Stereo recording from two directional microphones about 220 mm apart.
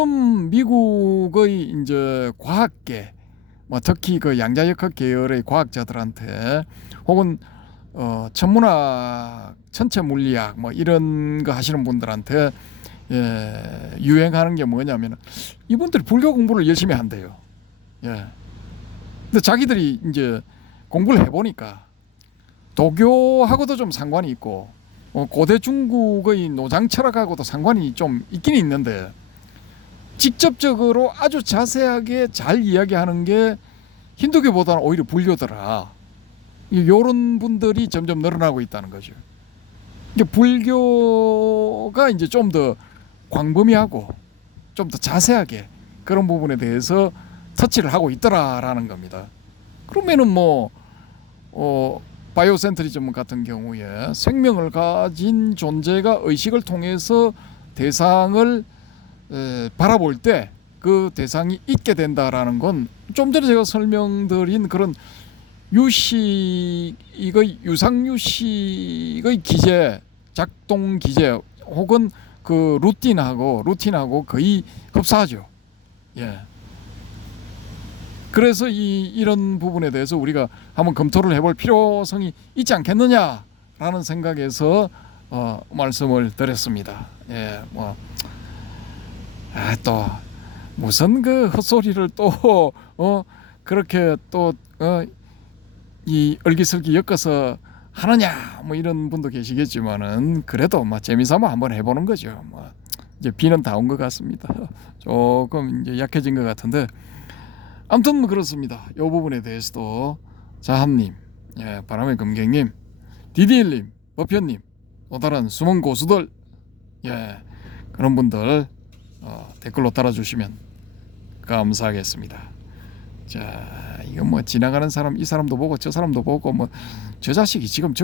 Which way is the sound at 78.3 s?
55° left (ahead or behind).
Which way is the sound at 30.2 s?
55° left (ahead or behind).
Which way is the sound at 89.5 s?
45° left (ahead or behind).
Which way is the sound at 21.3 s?
55° left (ahead or behind).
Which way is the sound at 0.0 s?
50° left (ahead or behind).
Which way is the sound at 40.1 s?
50° left (ahead or behind).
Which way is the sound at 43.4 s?
50° left (ahead or behind).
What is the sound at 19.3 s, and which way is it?
Speech, 55° left (ahead or behind).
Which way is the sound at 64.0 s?
50° left (ahead or behind).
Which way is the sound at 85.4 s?
55° left (ahead or behind).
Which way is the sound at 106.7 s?
55° left (ahead or behind).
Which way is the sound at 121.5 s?
45° left (ahead or behind).